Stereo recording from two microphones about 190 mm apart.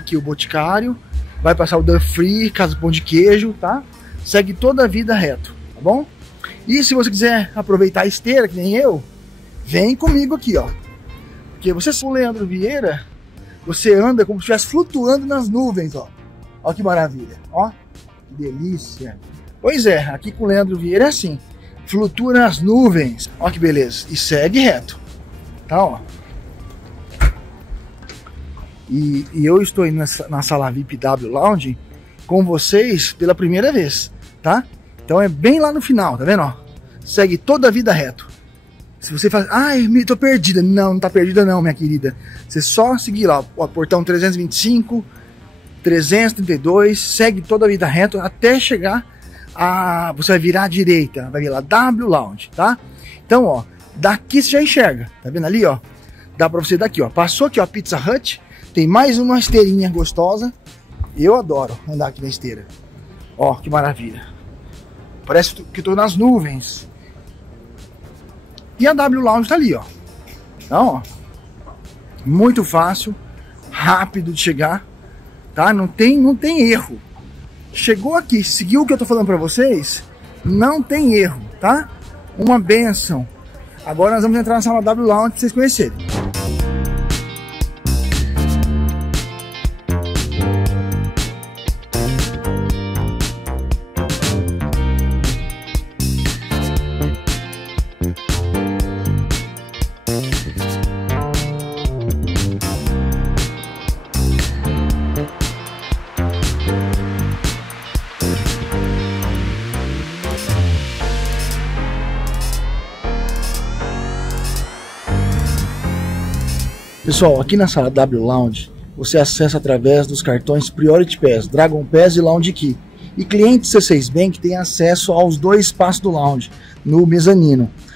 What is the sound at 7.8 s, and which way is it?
A man's voice, 10° right (ahead or behind).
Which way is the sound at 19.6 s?
5° right (ahead or behind).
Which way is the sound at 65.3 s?
Centre (ahead or behind).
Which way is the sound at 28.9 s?
Centre (ahead or behind).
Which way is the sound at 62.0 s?
20° right (ahead or behind).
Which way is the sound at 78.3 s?
15° right (ahead or behind).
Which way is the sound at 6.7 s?
10° right (ahead or behind).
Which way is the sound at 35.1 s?
5° right (ahead or behind).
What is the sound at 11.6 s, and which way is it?
A man's voice, 5° left (ahead or behind).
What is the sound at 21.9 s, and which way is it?
Speech, 5° right (ahead or behind).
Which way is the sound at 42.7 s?
10° right (ahead or behind).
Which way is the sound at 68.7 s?
Centre (ahead or behind).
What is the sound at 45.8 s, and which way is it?
Speech, 5° right (ahead or behind).